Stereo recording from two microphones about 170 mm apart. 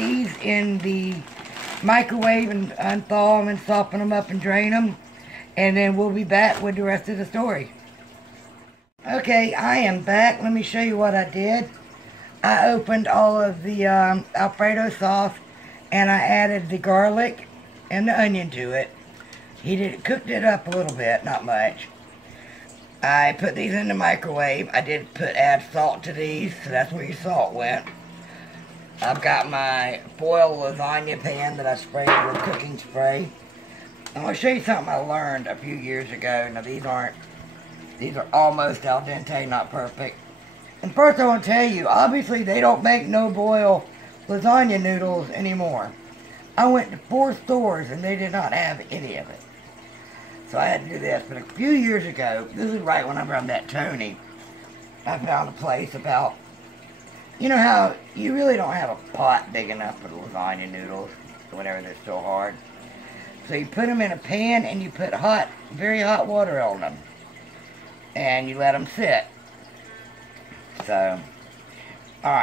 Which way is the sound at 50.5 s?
15° right (ahead or behind).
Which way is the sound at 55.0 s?
20° right (ahead or behind).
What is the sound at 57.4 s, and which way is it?
A man's voice, 20° right (ahead or behind).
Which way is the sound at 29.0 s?
Centre (ahead or behind).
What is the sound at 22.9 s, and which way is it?
Speech, 5° left (ahead or behind).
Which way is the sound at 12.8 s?
Centre (ahead or behind).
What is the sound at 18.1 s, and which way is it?
Speech, 5° left (ahead or behind).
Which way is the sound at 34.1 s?
5° right (ahead or behind).